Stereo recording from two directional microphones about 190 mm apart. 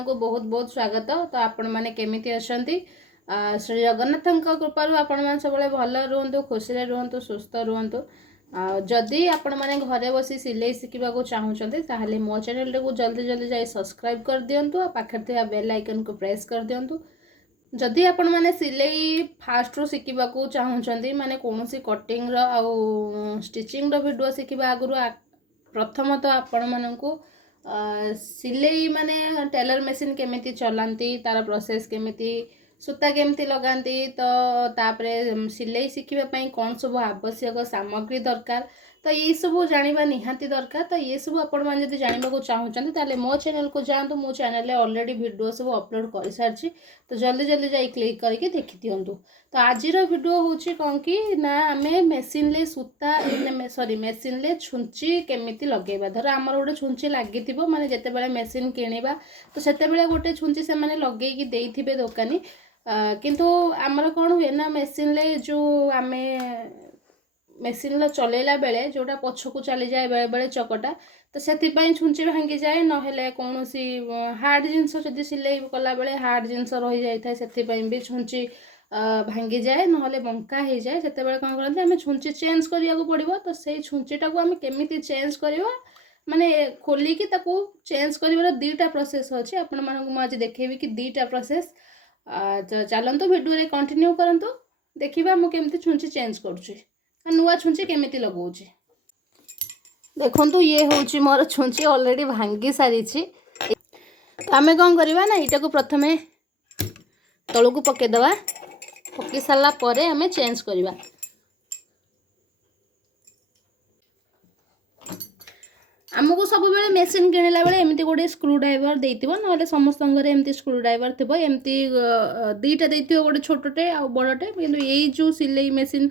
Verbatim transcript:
को बहुत बहुत स्वागत। तो आपण माने केमिति अछंती? श्री जगन्नाथ कृपारू आपण माने सबले भल रुहंतु, खुशी रे रुहंतु, सुस्थ रुहंतु। जदि आपण माने घरे बसी सिलाई शिखा को चाहूँगी ताहले मो चैनल को जल्दी जल्दी जाई सब्सक्राइब कर दियंतु, पाखर थिबा बेल आइकन को प्रेस कर दियंतु। जदि आपण माने सिलाई फास्ट रू शिखा को चाहूँगी माने कोनोसी कटिंग रो आउ स्टिचिंग रो वीडियो शिखा आगुरु प्रथमतः आपण माननकु सिलाई माने टेलर मशीन केमिति चलांती, तार प्रोसेस केमिति, सूता केमिति लगांती, तो तापरे सिलाई शिखिबा पई कोन सब आवश्यक सामग्री दरकार, तो ये सब जानिबा निहांती दरकार। तो ये सब आपण माने जदि जानिबा को चाहउचंती ताले मो चैनल को जांतु, मो चैनल रे ऑलरेडी वीडियो सब अपलोड कर सारछि, तो जल्दी जल्दी जाई क्लिक करके देखि दियंतु। तो आजिर वीडियो होछि कोन कि ना हमें मशीन ले सूता सॉरी मशीन ले छुंची केमिति लगेबा। धर हमर गोटे छुंची लागिथिबो, माने जते बेले मशीन किनिबा तो सेते बेले गोटे छुंची से माने लगेई कि देइथिबे दोकानी, किंतु आमर कौन हुए ना मशीन ले जो आमे मशीन चलेला बेले जोटा पछकू चली जाए बेले बेले चकटा, तो से छुंची भांगी जाए, नहेले कौन सी हार्ड जिनस जदि सिलाई कला बेले हार्ड जिनस रही जाए से भी छुंची भांगी जाए, नहले बंका हो जाए। से कौन करते आम छुंची चेंज करिया को पड़िबो। तो से छुंचीटा को आम केमिति चेंज करवा माने खोलिकी ताकू चेंज करिवार दीटा प्रोसेस अछि। आपण मानकु आज देखेबी कि दीटा प्रोसेस, तो चलतु वीडियो रे कंटिन्यू करंतु, देखिबा मु केमिति छुंची चेंज करूची, नुआ छुंची केमिति लगाउची। देखंतु ये होची मोर छुंची ऑलरेडी भांगी सारी छी। तो आमे कोन करबा ना इटा को प्रथमे तळु को पके दवा, पके साला परे आमे चेंज करबा। आमको सब बेले मेसीन किणला बेले एमती गोटे स्क्रू ड्राइवर देइतिबो, नहले समस्त घरे एमती स्क्रू ड्राइवर थिबो, एमती दीटा देइतिबो, गोटे छोटटे आ बड़टे। किंतु एई जो सिलाई मेसीन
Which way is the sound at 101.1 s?
30° right (ahead or behind).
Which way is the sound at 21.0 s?
35° right (ahead or behind).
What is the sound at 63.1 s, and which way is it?
A woman's voice, 35° right (ahead or behind).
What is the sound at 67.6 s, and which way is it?
A woman's voice, 35° right (ahead or behind).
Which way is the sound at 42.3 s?
30° right (ahead or behind).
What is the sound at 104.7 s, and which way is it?
A woman's voice, centre (ahead or behind).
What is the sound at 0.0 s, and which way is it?
Speech, 30° right (ahead or behind).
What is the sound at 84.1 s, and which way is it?
Speech, 35° right (ahead or behind).